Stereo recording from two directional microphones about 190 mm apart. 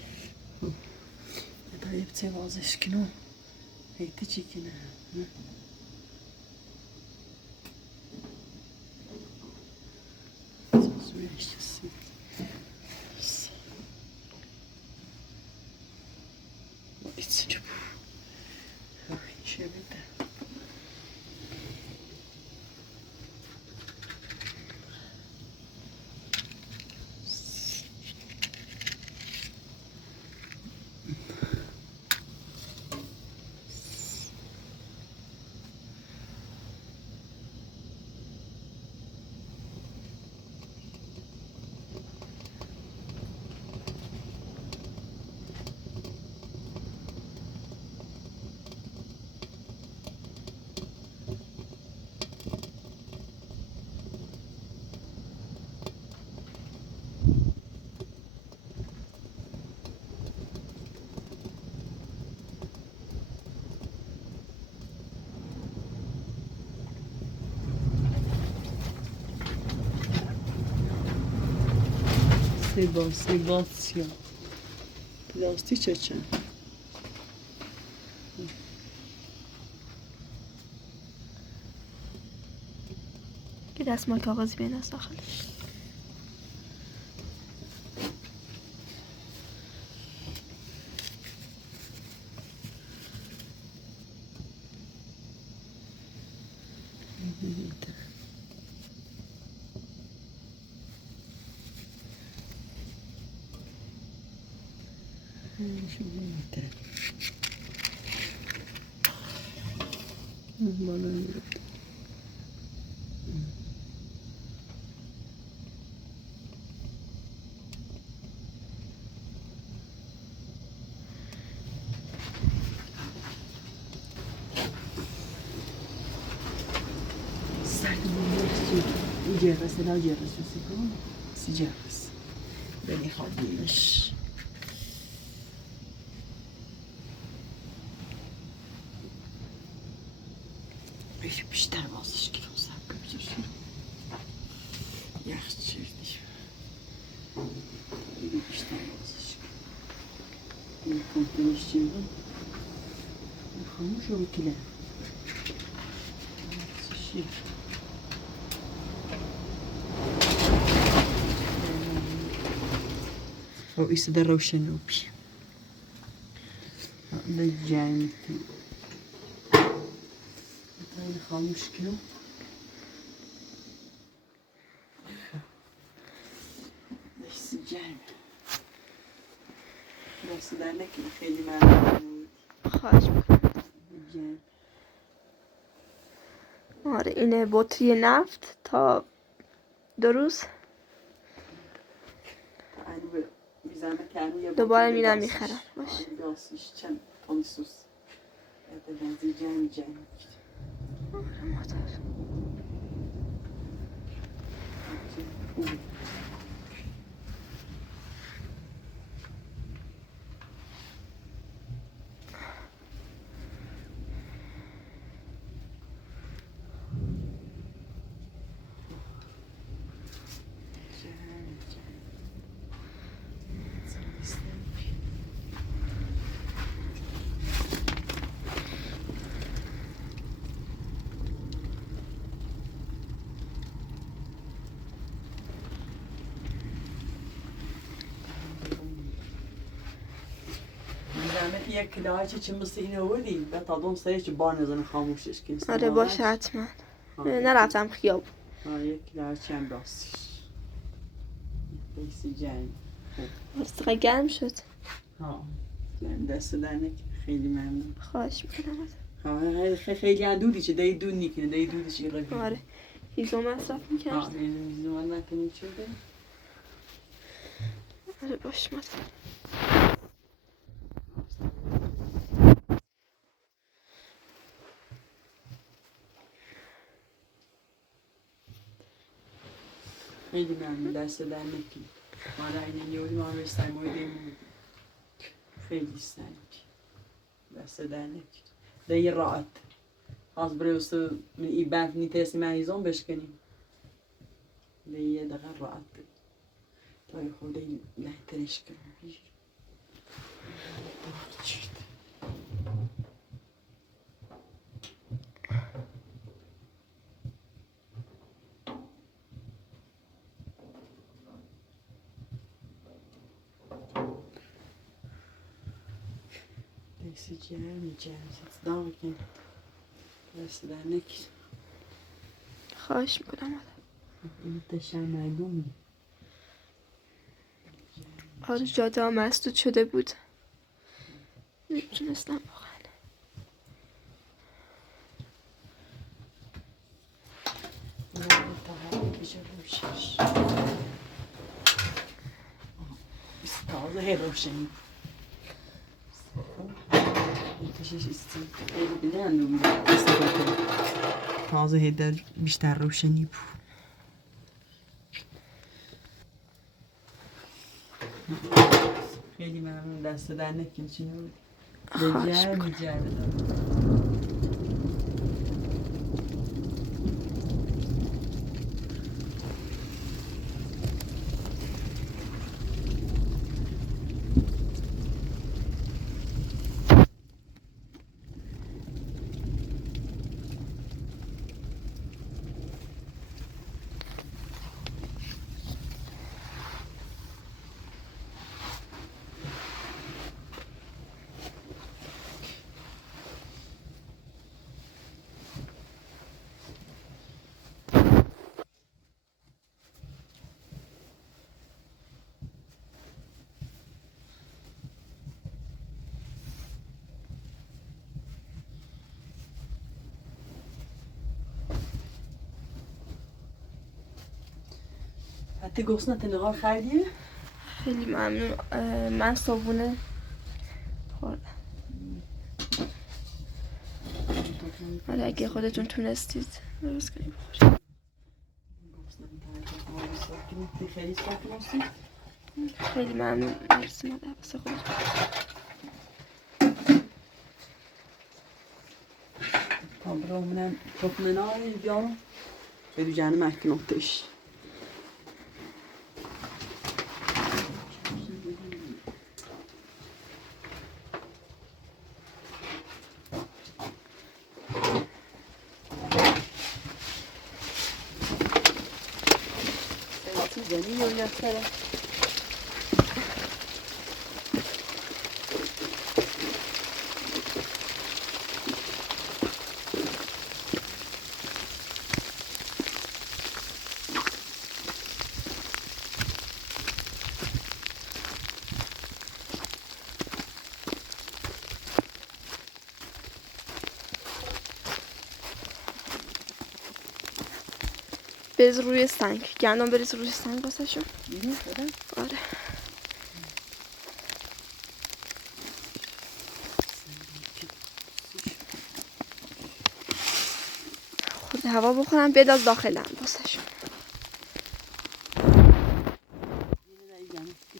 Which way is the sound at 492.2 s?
10° right (ahead or behind).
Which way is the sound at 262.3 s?
10° right (ahead or behind).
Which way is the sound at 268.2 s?
10° right (ahead or behind).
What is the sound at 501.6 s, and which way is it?
Speech, 15° right (ahead or behind).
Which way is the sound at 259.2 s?
40° right (ahead or behind).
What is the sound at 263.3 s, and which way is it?
A woman's voice, 10° right (ahead or behind).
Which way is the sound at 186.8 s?
20° right (ahead or behind).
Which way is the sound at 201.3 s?
15° right (ahead or behind).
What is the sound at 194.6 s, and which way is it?
Speech, 15° right (ahead or behind).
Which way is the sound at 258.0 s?
20° right (ahead or behind).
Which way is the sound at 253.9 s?
30° right (ahead or behind).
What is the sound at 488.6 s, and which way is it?
Speech, 20° right (ahead or behind).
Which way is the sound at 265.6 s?
Centre (ahead or behind).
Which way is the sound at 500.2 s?
35° right (ahead or behind).